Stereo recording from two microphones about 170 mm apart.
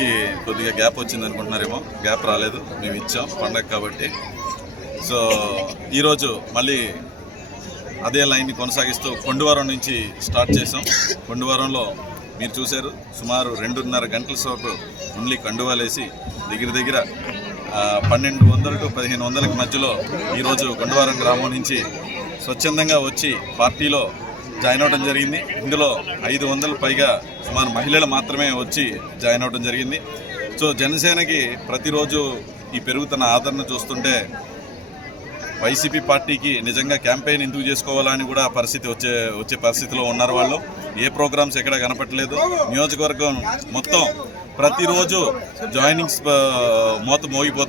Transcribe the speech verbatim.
కొద్దిగా గ్యాప్ వచ్చింది అనుకుంటున్నారేమో, గ్యాప్ రాలేదు, మేము ఇచ్చాం పండగ కాబట్టి. సో ఈరోజు మళ్ళీ అదే లైన్ని కొనసాగిస్తూ కొండవరం నుంచి స్టార్ట్ చేసాం. కొండవరంలో మీరు చూశారు, సుమారు రెండున్నర గంటల సేపు ఓన్లీ కండువాలేసి దగ్గర దగ్గర పన్నెండు వందల టు పదిహేను వందలకి మధ్యలో ఈరోజు కొండవరం గ్రామం నుంచి స్వచ్ఛందంగా వచ్చి పార్టీలో జాయిన్ అవ్వడం జరిగింది. ఇందులో ఐదు వందల పైగా సుమారు మహిళలు మాత్రమే వచ్చి జాయిన్ అవ్వడం జరిగింది. సో జనసేనకి ప్రతిరోజు ఈ పెరుగుతున్న ఆదరణ చూస్తుంటే వైసీపీ పార్టీకి నిజంగా క్యాంపెయిన్ ఎందుకు చేసుకోవాలని కూడా పరిస్థితి వచ్చే వచ్చే పరిస్థితిలో ఉన్నారు వాళ్ళు. ఏ ప్రోగ్రామ్స్ ఎక్కడ కనపట్టలేదు. నియోజకవర్గం మొత్తం ప్రతిరోజు జాయినింగ్స్ మోత మోగిపోతుంది.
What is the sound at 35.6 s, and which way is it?
A man's voice, 15° right (ahead or behind).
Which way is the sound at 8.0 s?
15° right (ahead or behind).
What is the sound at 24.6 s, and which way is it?
A man's voice, 15° right (ahead or behind).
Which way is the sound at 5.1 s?
15° right (ahead or behind).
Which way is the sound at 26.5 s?
15° right (ahead or behind).